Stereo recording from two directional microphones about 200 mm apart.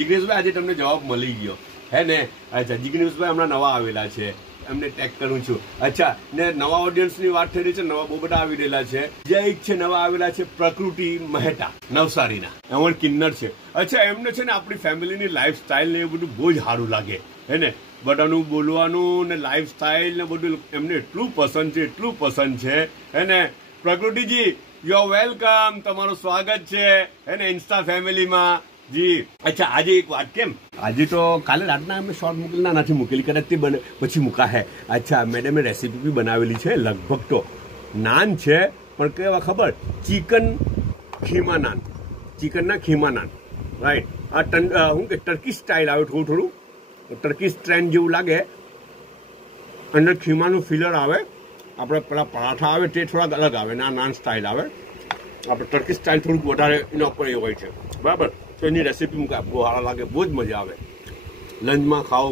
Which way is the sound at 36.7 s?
45° right (ahead or behind).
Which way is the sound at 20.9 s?
25° right (ahead or behind).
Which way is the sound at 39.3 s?
55° right (ahead or behind).